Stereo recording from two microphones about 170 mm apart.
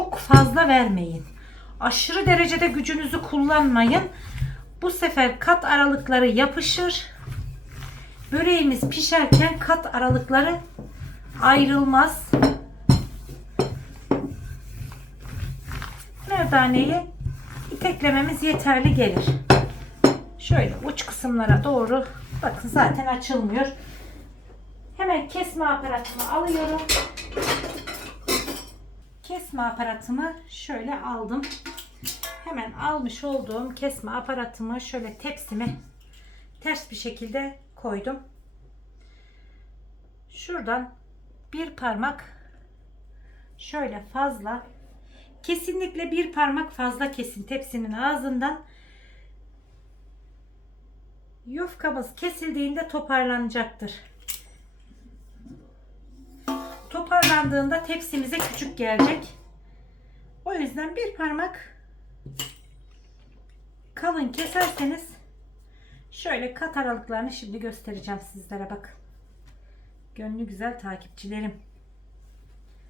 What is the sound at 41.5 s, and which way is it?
A woman's voice, 5° left (ahead or behind).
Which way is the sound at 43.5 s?
5° right (ahead or behind).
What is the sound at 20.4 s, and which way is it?
A woman's voice, 5° left (ahead or behind).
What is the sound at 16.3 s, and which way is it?
A woman's voice, 10° left (ahead or behind).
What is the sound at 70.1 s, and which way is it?
A woman's voice, 10° left (ahead or behind).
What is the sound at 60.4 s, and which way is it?
A woman's voice, 5° left (ahead or behind).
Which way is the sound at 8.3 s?
15° left (ahead or behind).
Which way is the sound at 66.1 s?
10° left (ahead or behind).